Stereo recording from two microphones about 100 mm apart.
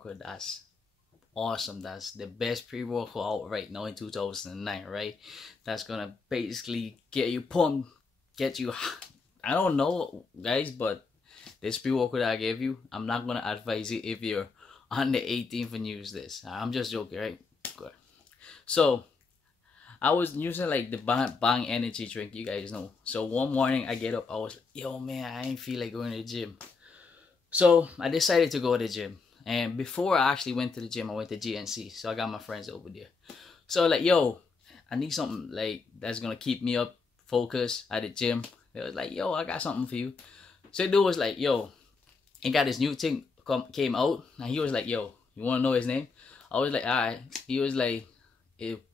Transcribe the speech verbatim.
That's awesome. That's the best pre-workout out right now in two thousand nine, right? That's gonna basically get you pumped, get you, I don't know guys, but this pre-workout I gave you, I'm not gonna advise it if you're on the eighteenth and use this. I'm just joking, right? Good. So I was using like the Bang, Bang energy drink, you guys know. So one morning I get up, I was like, yo man, I ain't feel like going to the gym. So I decided to go to the gym. And before I actually went to the gym, I went to G N C. So I got my friends over there. So like, yo, I need something like that's gonna keep me up, focused at the gym. They was like, yo, I got something for you. So the dude was like, yo, he got this new thing come, came out. And he was like, yo, you wanna know his name? I was like, alright. He was like, it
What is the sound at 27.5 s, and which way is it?
Speech, 10° right (ahead or behind).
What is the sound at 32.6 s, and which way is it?
Speech, centre (ahead or behind).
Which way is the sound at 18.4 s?
10° left (ahead or behind).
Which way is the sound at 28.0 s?
Centre (ahead or behind).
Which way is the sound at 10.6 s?
15° left (ahead or behind).